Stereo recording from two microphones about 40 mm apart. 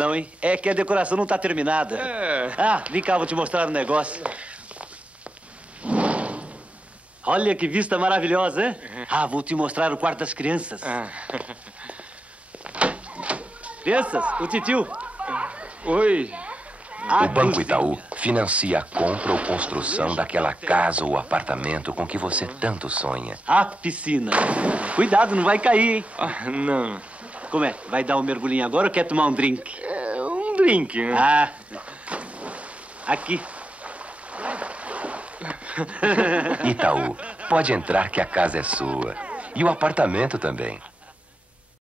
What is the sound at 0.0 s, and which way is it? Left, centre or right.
Speech, right.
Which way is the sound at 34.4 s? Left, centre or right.
Right.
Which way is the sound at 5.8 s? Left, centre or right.
Right.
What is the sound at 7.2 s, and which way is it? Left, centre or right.
Speech, right.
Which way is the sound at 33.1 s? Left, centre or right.
Right.